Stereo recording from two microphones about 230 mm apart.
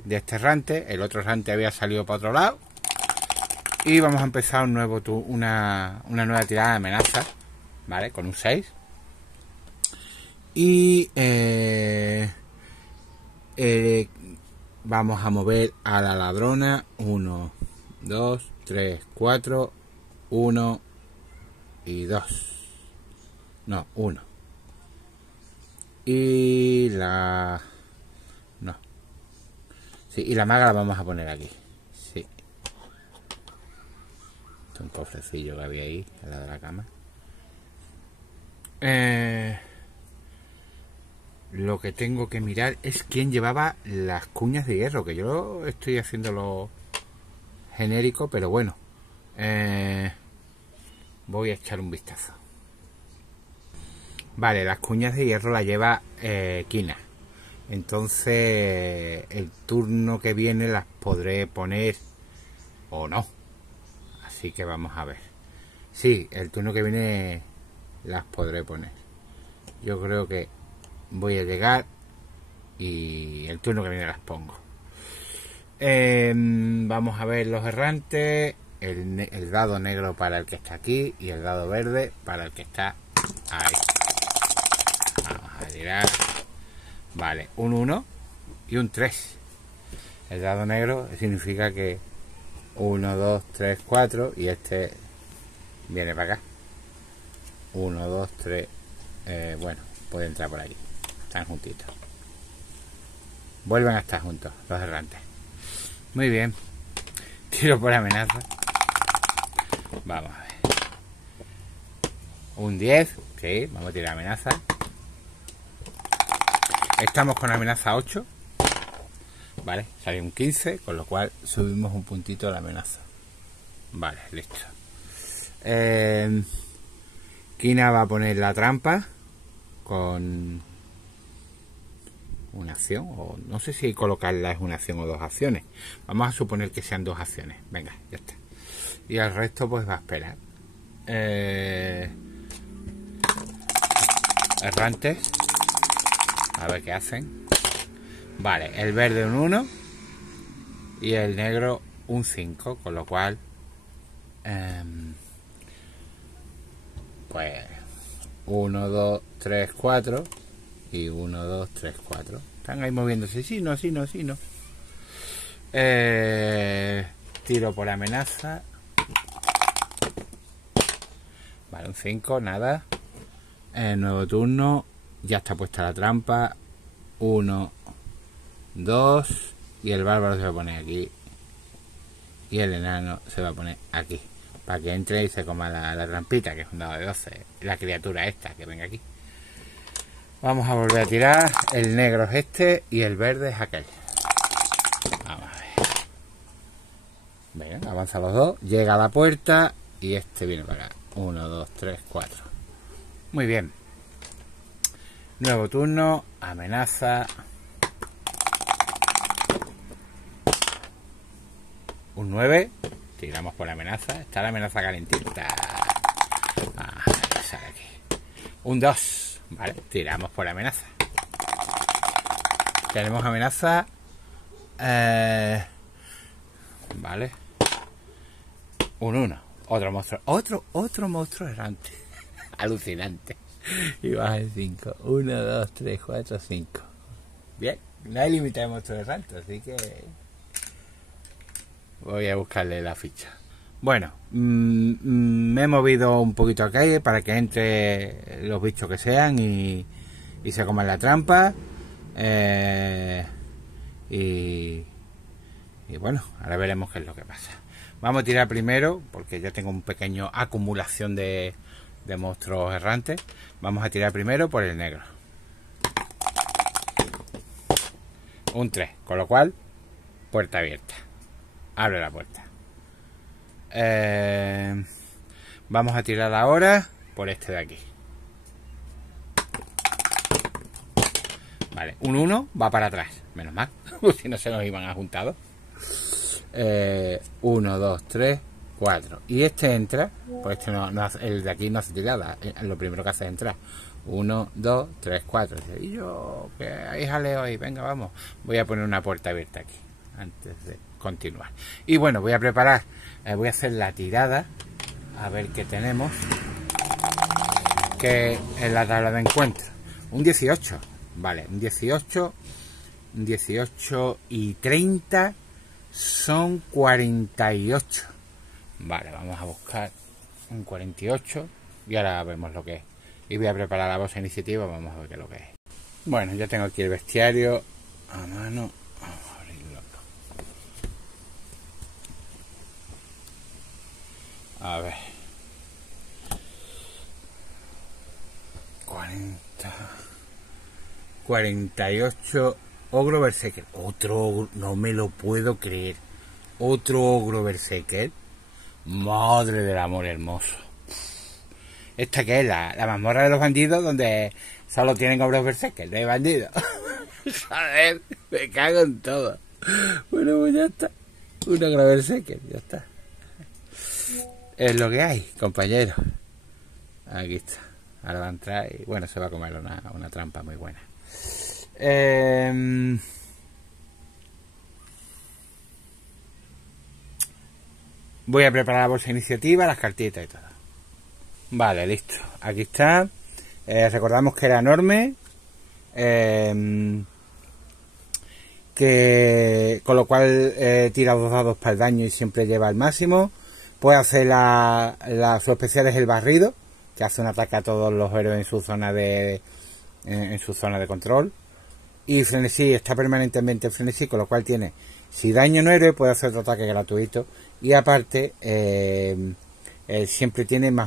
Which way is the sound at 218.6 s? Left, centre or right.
Centre.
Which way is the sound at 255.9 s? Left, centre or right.
Centre.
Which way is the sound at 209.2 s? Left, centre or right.
Centre.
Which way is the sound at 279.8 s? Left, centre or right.
Left.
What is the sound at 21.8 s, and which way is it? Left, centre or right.
A man's voice, right.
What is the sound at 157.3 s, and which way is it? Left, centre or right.
Speech, centre.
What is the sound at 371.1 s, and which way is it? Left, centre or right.
Speech, centre.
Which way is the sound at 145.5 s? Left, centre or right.
Centre.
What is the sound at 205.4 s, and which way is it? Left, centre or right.
Speech, centre.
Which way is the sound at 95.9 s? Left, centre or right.
Centre.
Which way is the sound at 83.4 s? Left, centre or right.
Centre.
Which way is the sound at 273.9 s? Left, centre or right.
Centre.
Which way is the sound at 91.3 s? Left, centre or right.
Centre.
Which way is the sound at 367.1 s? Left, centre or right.
Centre.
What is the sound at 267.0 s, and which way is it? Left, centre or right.
Typing, centre.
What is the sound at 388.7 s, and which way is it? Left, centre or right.
Speech, centre.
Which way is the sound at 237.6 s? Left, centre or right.
Centre.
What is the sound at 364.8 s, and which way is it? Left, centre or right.
Speech, centre.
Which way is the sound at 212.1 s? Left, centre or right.
Centre.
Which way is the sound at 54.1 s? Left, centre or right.
Centre.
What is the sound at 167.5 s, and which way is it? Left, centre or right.
Speech, centre.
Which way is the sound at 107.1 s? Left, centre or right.
Centre.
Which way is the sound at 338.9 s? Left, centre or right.
Centre.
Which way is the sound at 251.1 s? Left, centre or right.
Right.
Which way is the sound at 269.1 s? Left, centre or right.
Centre.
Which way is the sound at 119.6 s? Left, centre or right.
Centre.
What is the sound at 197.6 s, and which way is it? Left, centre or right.
Speech, centre.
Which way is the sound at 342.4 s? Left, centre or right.
Centre.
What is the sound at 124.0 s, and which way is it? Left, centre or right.
Speech, centre.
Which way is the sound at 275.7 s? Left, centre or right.
Centre.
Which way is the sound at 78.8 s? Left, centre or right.
Centre.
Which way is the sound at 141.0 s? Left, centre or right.
Centre.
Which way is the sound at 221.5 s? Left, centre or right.
Centre.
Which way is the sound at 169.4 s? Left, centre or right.
Centre.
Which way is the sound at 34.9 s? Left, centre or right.
Right.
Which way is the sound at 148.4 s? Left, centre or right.
Centre.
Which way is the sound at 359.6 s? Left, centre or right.
Centre.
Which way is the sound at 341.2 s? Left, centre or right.
Centre.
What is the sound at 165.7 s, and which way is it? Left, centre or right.
Speech, centre.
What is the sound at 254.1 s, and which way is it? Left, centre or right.
Speech, centre.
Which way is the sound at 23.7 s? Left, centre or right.
Right.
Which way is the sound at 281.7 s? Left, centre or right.
Centre.